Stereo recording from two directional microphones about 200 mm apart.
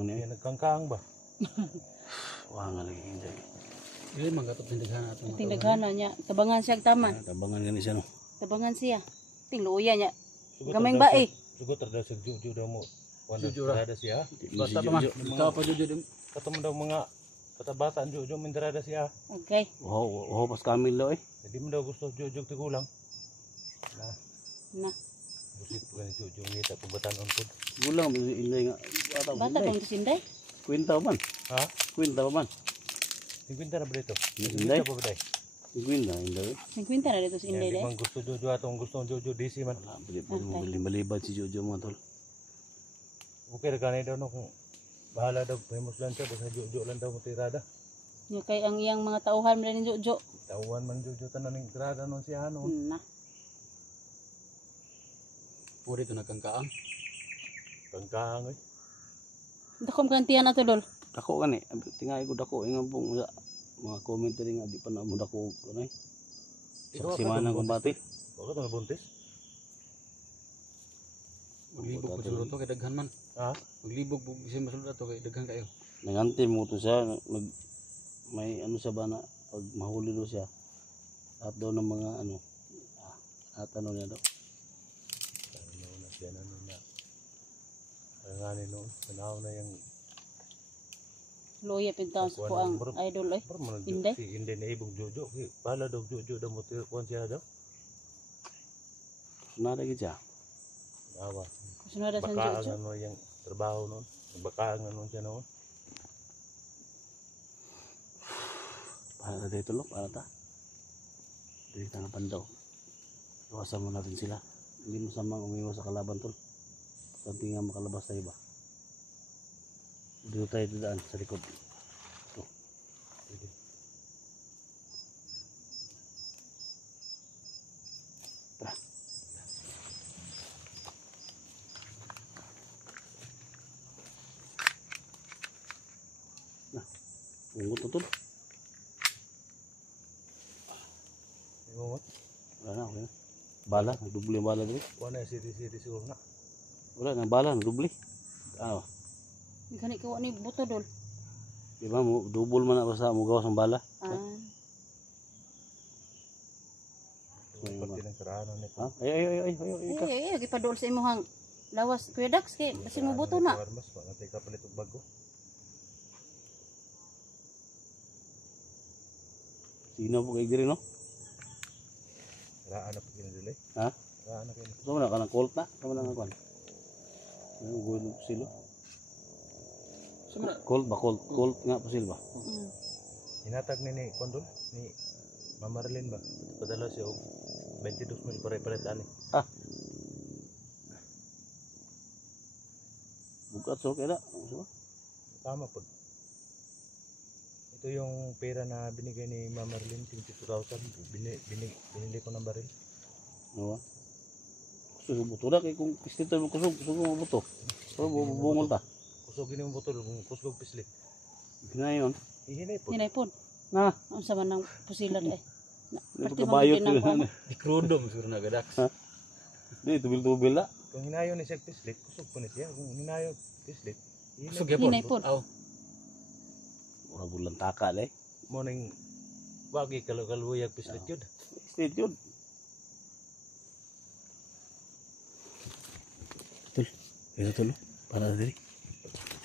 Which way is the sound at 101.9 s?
25° right (ahead or behind).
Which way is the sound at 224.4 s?
50° right (ahead or behind).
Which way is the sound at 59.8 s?
25° right (ahead or behind).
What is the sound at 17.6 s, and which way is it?
Speech, centre (ahead or behind).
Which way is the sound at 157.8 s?
Centre (ahead or behind).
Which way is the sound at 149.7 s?
15° right (ahead or behind).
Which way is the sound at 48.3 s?
25° right (ahead or behind).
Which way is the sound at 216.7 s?
25° right (ahead or behind).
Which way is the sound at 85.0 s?
10° right (ahead or behind).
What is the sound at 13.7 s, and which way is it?
Cricket, 55° left (ahead or behind).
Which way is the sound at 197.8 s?
5° right (ahead or behind).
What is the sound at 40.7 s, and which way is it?
Speech, 10° left (ahead or behind).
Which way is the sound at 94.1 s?
10° right (ahead or behind).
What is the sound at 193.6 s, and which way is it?
Speech, 10° left (ahead or behind).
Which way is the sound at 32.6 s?
Centre (ahead or behind).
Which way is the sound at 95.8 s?
15° right (ahead or behind).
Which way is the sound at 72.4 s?
60° right (ahead or behind).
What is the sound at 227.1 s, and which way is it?
Cricket, 15° left (ahead or behind).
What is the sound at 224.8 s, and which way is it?
A man's voice, 25° right (ahead or behind).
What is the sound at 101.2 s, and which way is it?
Cricket, 15° right (ahead or behind).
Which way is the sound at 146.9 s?
15° left (ahead or behind).